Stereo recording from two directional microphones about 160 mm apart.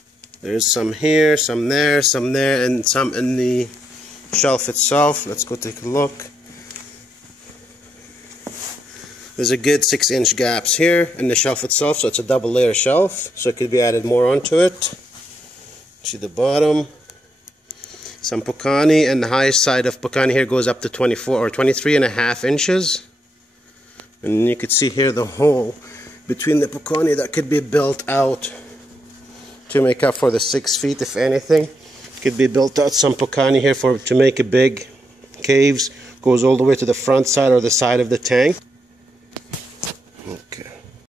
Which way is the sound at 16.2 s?
5° left (ahead or behind).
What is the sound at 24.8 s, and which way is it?
Speech, 20° left (ahead or behind).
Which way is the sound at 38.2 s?
Centre (ahead or behind).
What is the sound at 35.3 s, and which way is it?
Speech, 20° right (ahead or behind).